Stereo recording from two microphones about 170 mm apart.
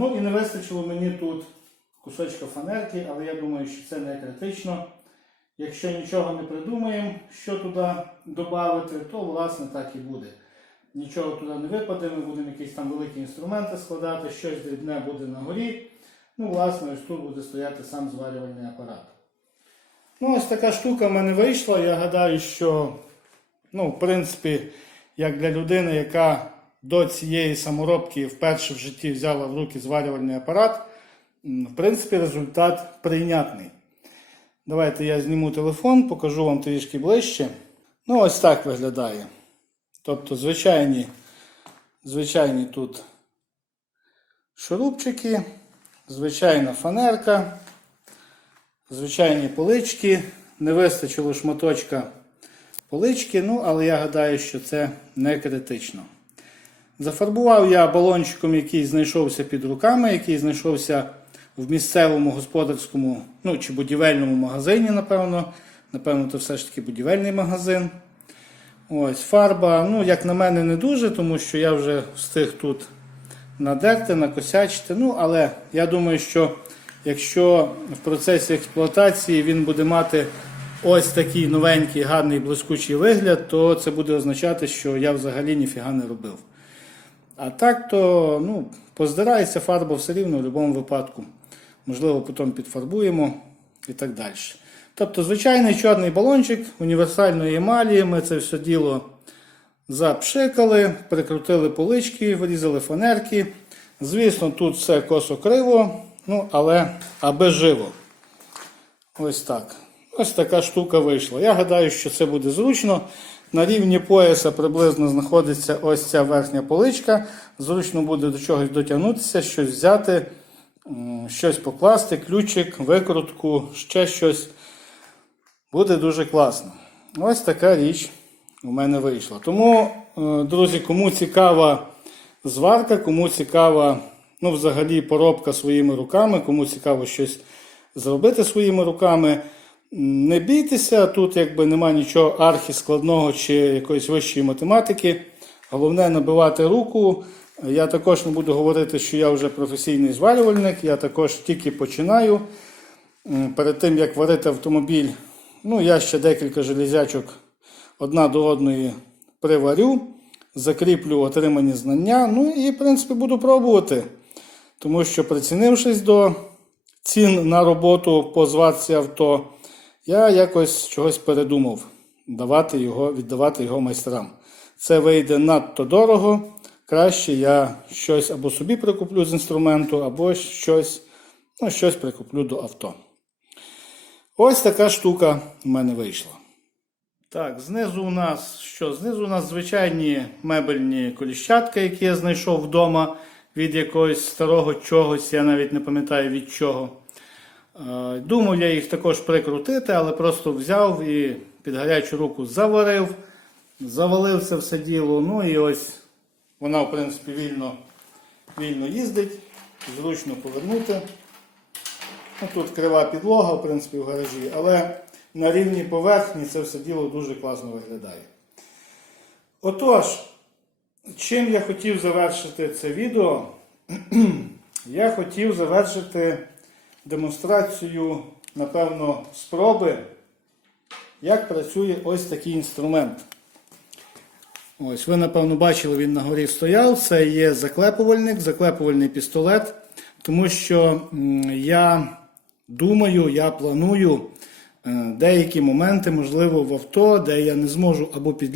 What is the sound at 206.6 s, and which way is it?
A man's voice, 5° left (ahead or behind).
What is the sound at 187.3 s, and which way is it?
A man's voice, centre (ahead or behind).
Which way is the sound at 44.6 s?
Centre (ahead or behind).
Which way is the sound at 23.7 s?
5° left (ahead or behind).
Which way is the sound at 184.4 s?
Centre (ahead or behind).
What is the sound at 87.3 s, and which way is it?
A man's voice, 5° left (ahead or behind).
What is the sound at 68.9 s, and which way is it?
A man's voice, centre (ahead or behind).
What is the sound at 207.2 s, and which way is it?
A man's voice, 20° left (ahead or behind).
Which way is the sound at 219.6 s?
35° left (ahead or behind).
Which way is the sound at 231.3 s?
40° left (ahead or behind).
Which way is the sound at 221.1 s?
40° left (ahead or behind).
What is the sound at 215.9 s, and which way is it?
Speech, 40° left (ahead or behind).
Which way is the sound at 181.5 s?
5° left (ahead or behind).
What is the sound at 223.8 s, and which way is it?
Throat clearing, 40° left (ahead or behind).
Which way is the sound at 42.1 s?
5° left (ahead or behind).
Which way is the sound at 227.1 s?
40° left (ahead or behind).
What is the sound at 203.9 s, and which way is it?
A man's voice, 25° right (ahead or behind).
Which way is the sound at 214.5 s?
45° left (ahead or behind).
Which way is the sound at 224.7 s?
40° left (ahead or behind).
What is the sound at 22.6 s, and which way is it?
Speech, 25° left (ahead or behind).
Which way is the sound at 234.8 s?
75° left (ahead or behind).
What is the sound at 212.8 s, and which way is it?
Speech, 45° left (ahead or behind).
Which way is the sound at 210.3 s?
40° left (ahead or behind).